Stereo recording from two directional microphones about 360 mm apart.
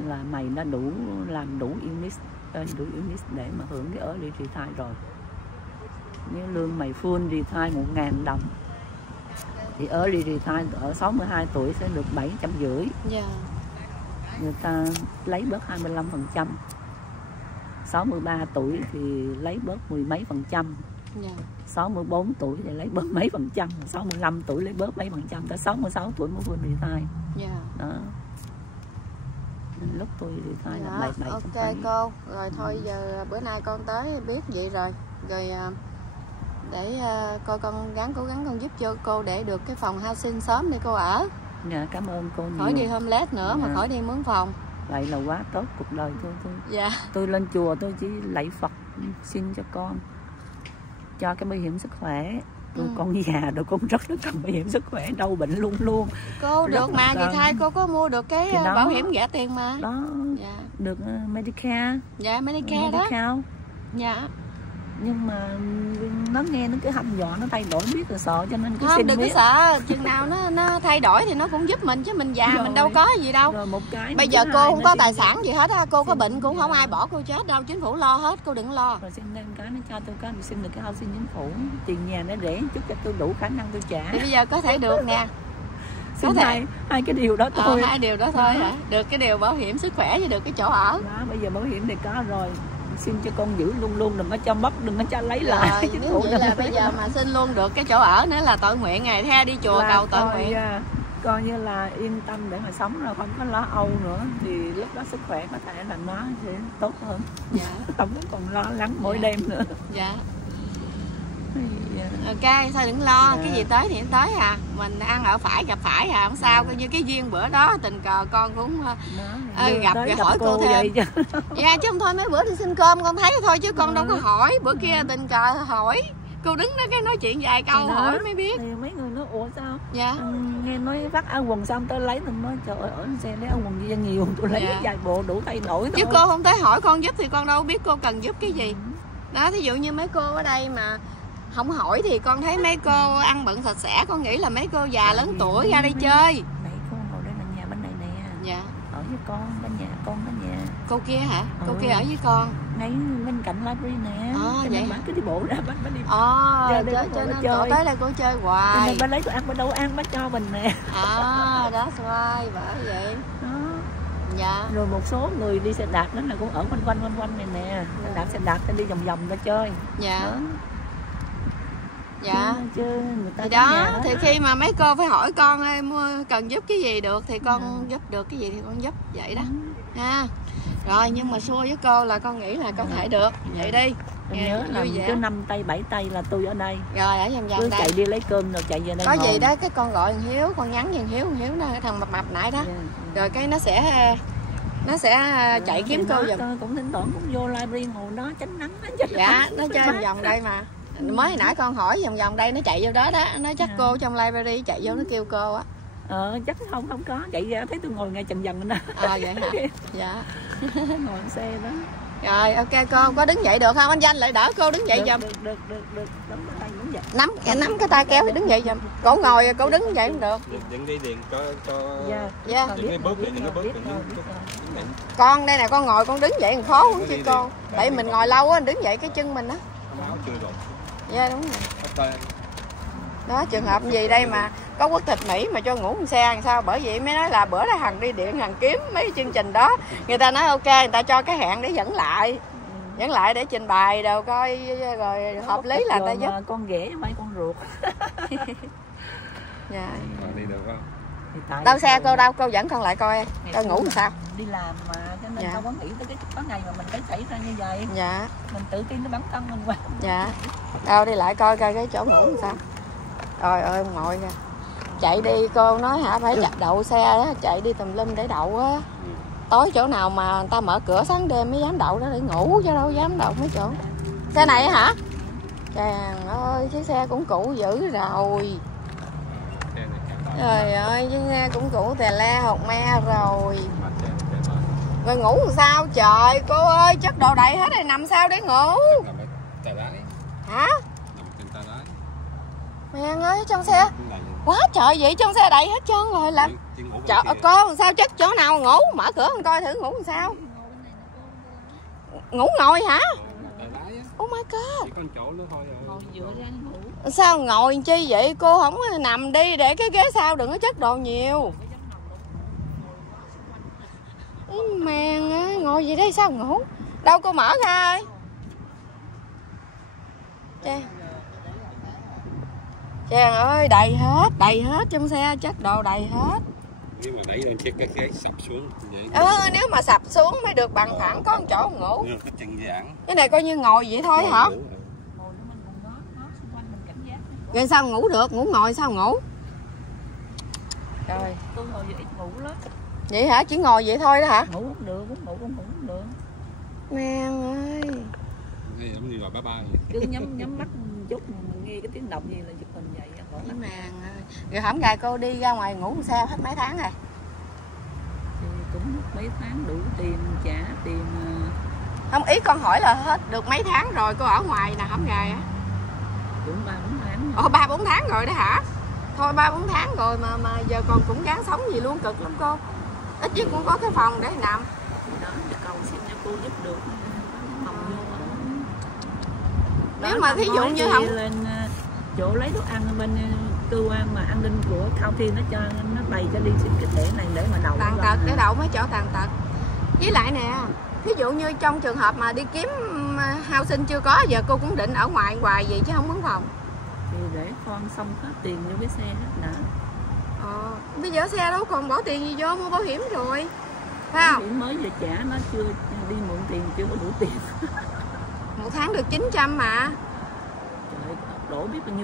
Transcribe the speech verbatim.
là mày đã đủ làm đủ unit đủ unit để mà hưởng cái early retire rồi. Nếu lương mày full retire một ngàn đồng thì early retire ở sáu mươi hai tuổi sẽ được bảy trăm rưỡi. Yeah. Người ta lấy bớt hai mươi lăm phần trăm. sáu mươi ba tuổi thì lấy bớt mười mấy phần trăm. Yeah. sáu mươi bốn tuổi thì lấy bớt mấy phần trăm, sáu mươi lăm tuổi lấy bớt mấy phần trăm, tới sáu mươi sáu tuổi mới full retire. Yeah. Đó. Lúc tôi retire là bảy bảy. Ok cô, rồi thôi giờ bữa nay con tới biết vậy rồi. Rồi để uh, coi con gắng cố gắng con giúp cho cô để được cái phòng housing sớm để cô ở. Dạ, cảm ơn cô nhiều. Khỏi đi homeless nữa. Dạ. Mà khỏi đi mướn phòng. Vậy là quá tốt cuộc đời tôi. Tôi, dạ. Tôi lên chùa tôi chỉ lạy Phật xin cho con, cho cái bảo hiểm sức khỏe. Tôi ừ. con già rồi cũng rất rất cần bảo hiểm sức khỏe, đau bệnh luôn luôn. Cô rất được mà vậy thay cô có mua được cái đó, bảo hiểm rẻ tiền mà. Đó. Dạ. Được uh, Medicare. Dạ Medicare, uh, Medicare đó. Dạ. Nhưng mà nó nghe nó cứ hăm dọa nó thay đổi biết rồi sợ cho nên cứ không, xin đừng biết. Có sợ, chừng nào nó nó thay đổi thì nó cũng giúp mình chứ mình già rồi, mình đâu có gì đâu. Rồi một cái bây giờ cô không có tài sản gì hết á, cô có bệnh cũng không ai bỏ cô chết đâu, chính phủ lo hết, cô đừng lo. Rồi xin thêm cái nó cho tôi cái xin được cái housing chính phủ, tiền nhà nó rẻ chút cho tôi đủ khả năng tôi trả. Thì bây giờ có thể được nè. Có thể hai, hai cái điều đó thôi. Ờ, hai điều đó thôi hả? Được cái điều bảo hiểm sức khỏe với được cái chỗ ở. Đó, bây giờ bảo hiểm thì có rồi. Xin cho con giữ luôn luôn, đừng có cho mất, đừng có cho lấy lại. Rồi, nếu vậy là bây giờ mà xin luôn được cái chỗ ở nữa là tội nguyện ngày theo đi chùa là cầu tội nguyện. Coi như là yên tâm để mà sống rồi không có lo âu nữa, thì lúc đó sức khỏe có thể là nó sẽ tốt hơn. Dạ. Không có còn lo lắng mỗi dạ. đêm nữa. Dạ. Ok, thôi đừng lo, dạ. cái gì tới thì tới à. Mình ăn ở phải gặp phải à, không sao. Dạ. Coi như cái duyên bữa đó tình cờ con cũng đó, uh, gặp rồi hỏi cô, cô thêm. Dạ chứ không thôi mấy bữa đi xin cơm con thấy thôi chứ con dạ. đâu có hỏi. Bữa kia tình cờ hỏi. Cô đứng đó cái nói chuyện vài câu đó, hỏi mới biết. Thì mấy người nói ủa sao? Dạ. Ừ, nghe nói vắt áo quần xong tôi lấy, tôi nói trời ơi ở xe lấy áo quần gì nhiều, tôi lấy dạ. vài bộ đủ thay đổi thôi. Chứ cô không tới hỏi con giúp thì con đâu biết cô cần giúp cái gì. Ừ. Đó, thí dụ như mấy cô ở đây mà không hỏi thì con thấy mấy cô ăn bận sạch sẽ, con nghĩ là mấy cô già lớn tuổi ra đây chơi. Này cô ngồi đây là nhà bên này nè. Dạ. Ở với con, bên nhà con bên nhà. Cô kia hả? Cô ừ. kia ở với con. Ngay bên cạnh library nè. Ờ à, vậy. Bạn cứ đi bộ ra bác đi. Ờ à, chơi cho nên cô tới đây cô chơi hoài. Nên bên lấy cô ăn bên đâu ăn bác cho mình nè. À đó xoay bởi vậy. Đó. Dạ. Rồi một số người đi xe đạp đó là cũng ở quanh quanh quanh quanh này nè. Dạ. Đạp xe đạp ta đi vòng vòng ta chơi. Dạ. Đó. Dạ chứ người ta thì đó thì khi mà mấy cô phải hỏi con em cần giúp cái gì được thì con à. giúp được cái gì thì con giúp vậy đó ha. Rồi nhưng mà xua với cô là con nghĩ là có thể được vậy đi. Con nhớ là cứ năm tay bảy tay là tôi ở đây rồi ở vòng vòng cứ đây. Chạy đi lấy cơm rồi chạy về đây có ngồi. Gì đó cái con gọi thằng Hiếu, con nhắn thằng Hiếu, thằng Hiếu nó thằng mập mập nãy đó yeah. rồi cái nó sẽ nó sẽ chạy kiếm cô giùm. Cũng thỉnh thoảng cũng vô library ngồi đó tránh nắng đó. Dạ nó chơi vòng vòng đây mà. Mới nãy con hỏi vòng vòng đây nó chạy vô đó đó, nó chắc à. cô trong library chạy vô nó kêu cô á. Ờ chắc không không có, chạy ra thấy tôi ngồi ngay chầm dần đó. À vậy hả? Dạ. Ngồi xe đó. Rồi ok cô có đứng dậy được không? Anh Danh lại đỡ cô đứng dậy giùm. Được, được được được. Nắm nắm cái tay kéo thì đứng dậy giùm. Cổ ngồi cổ đứng vậy không được. Đừng đi điện cho cho. Dạ. Đừng có bước đừng có bước đừng con đây nè, con ngồi con đứng vậy còn khó không chị con. Tại mình ngồi lâu á, đứng dậy cái chân mình á. Dạ đúng rồi. Đó, trường hợp gì đây mà có quốc tịch Mỹ mà cho ngủ một xe làm sao? Bởi vậy mới nói là bữa đó Hằng đi điện Hằng kiếm mấy chương trình đó, người ta nói ok, người ta cho cái hẹn để dẫn lại, dẫn lại để trình bày đâu coi rồi hợp lý là người ta giúp. Con ghẻ mấy con ruột. Dạ. Đi được không? Đâu xe cô đâu, cô dẫn con lại coi coi ngủ làm sao. Đi làm mà cho nên dạ. Không có nghĩ tới cái có ngày mà mình phải xảy ra như vậy. Dạ. Mình tự tin cái bản thân mình quá. Dạ. Đâu đi lại coi coi cái chỗ ngủ làm sao. Trời ơi ông ngồi kìa. Chạy đi cô nói hả, phải chặt đậu xe đó, chạy đi tùm lum để đậu á. Tối chỗ nào mà người ta mở cửa sáng đêm mới dám đậu đó để ngủ chứ đâu dám đậu mấy chỗ. Xe này hả? Trời ơi, chiếc xe cũng cũ dữ rồi. Trời ơi, chiếc xe cũng cũ tè le hột me rồi. Rồi ngủ làm sao trời, cô ơi, chất đồ đầy hết rồi, nằm sao để ngủ? Hả? Mẹ ơi, trong xe quá trời vậy, trong xe đầy hết trơn rồi làm. Trời ơi, cô làm sao chất chỗ nào ngủ, mở cửa con coi thử ngủ làm sao. Ngủ ngồi hả? Oh my god. Sao ngồi chi vậy, cô không nằm đi để cái ghế sau đừng có chất đồ nhiều. Mèn á, ngồi vậy đây sao ngủ? Đâu cô mở ra ơi. Chà. Chàng ơi, đầy hết, đầy hết trong xe, chất đồ đầy hết. Nếu mà đẩy lên chiếc cái ghế sập xuống vậy. Ừ, nếu mà sập xuống mới được bằng phẳng có một chỗ ngủ. Cái chân giãn. Cái này coi như ngồi vậy thôi ngồi hả? Rồi sao ngủ được, ngủ ngồi sao ngủ? Trời. Tôi ngồi vậy ít ngủ lắm. Vậy hả, chỉ ngồi vậy thôi đó hả? Ngủ không được, muốn ngủ cũng ngủ không được. Mèn ơi. Nghe giống như là bye bye. Cứ nhắm nhắm mắt chút mà mình nghe cái tiếng động gì là giật mình vậy. Mèn ơi. Rồi hổng gài cô đi ra ngoài ngủ xe hết mấy tháng rồi? Thì cũng mấy tháng đủ tiền trả tiền. Không, ý con hỏi là hết được mấy tháng rồi cô ở ngoài nè hổng gài á? Cũng ba bốn tháng. Ồ ba bốn tháng rồi đó hả? Thôi ba bốn tháng rồi mà mà giờ còn cũng gắng sống gì luôn, cực lắm cô. Ít nhất cũng có cái phòng để nằm. Đó, cầu xin cho cô giúp được. Nếu mà thí dụ như không lên chỗ lấy đồ ăn bên cơ quan mà an ninh của county nó cho nó bày cho đi xin cái thẻ này để mà đậu tàn tật để đậu mấy chỗ tàn tật. Với lại nè, thí dụ như trong trường hợp mà đi kiếm housing chưa có, giờ cô cũng định ở ngoài hoài vậy chứ không muốn phòng. Thì để con xong hết tiền vô cái xe hết đã. Ờ, bây giờ xe đâu còn bỏ tiền gì vô mua bảo hiểm rồi, phải không? Bảo hiểm mới giờ trả nó chưa đi mượn tiền chưa có đủ tiền. Một tháng được chín trăm mà. Trời, đổ biết bao nhiêu.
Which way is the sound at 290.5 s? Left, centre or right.
Centre.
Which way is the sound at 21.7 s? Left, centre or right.
Centre.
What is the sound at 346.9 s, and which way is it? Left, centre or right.
Speech, centre.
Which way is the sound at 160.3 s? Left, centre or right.
Centre.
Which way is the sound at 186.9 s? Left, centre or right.
Centre.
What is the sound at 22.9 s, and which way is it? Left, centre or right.
Speech, centre.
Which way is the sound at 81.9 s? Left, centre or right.
Centre.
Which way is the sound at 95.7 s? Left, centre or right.
Centre.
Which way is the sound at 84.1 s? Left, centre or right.
Centre.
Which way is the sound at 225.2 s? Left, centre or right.
Centre.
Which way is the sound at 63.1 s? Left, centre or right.
Centre.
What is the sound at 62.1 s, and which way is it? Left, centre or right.
Speech, centre.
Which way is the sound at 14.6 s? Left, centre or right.
Centre.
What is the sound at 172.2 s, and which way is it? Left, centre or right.
A woman's voice, centre.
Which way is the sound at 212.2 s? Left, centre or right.
Centre.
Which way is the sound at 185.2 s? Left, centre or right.
Centre.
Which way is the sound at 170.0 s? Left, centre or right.
Centre.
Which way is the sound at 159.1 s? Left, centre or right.
Centre.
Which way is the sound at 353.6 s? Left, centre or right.
Centre.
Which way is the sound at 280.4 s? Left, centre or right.
Centre.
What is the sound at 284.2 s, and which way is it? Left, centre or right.
Vehicle, centre.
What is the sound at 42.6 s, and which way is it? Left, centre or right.
A woman's voice, centre.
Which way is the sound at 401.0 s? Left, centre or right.
Centre.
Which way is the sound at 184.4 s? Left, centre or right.
Centre.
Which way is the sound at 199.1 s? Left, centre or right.
Centre.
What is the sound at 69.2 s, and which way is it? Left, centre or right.
A woman's voice, centre.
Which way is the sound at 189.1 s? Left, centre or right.
Centre.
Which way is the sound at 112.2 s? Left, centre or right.
Centre.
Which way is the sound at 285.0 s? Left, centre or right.
Centre.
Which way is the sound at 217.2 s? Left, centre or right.
Centre.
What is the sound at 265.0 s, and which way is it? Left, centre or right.
Speech, centre.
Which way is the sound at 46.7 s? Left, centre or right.
Centre.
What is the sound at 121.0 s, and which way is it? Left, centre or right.
A woman's voice, centre.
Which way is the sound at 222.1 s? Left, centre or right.
Centre.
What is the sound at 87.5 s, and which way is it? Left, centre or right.
A woman's voice, centre.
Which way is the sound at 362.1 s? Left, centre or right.
Centre.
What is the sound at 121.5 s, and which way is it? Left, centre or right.
A woman's voice, centre.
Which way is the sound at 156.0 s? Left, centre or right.
Centre.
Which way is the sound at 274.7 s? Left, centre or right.
Centre.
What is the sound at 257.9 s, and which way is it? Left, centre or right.
Speech, centre.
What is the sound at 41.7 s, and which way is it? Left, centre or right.
Speech, centre.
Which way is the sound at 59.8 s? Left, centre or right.
Centre.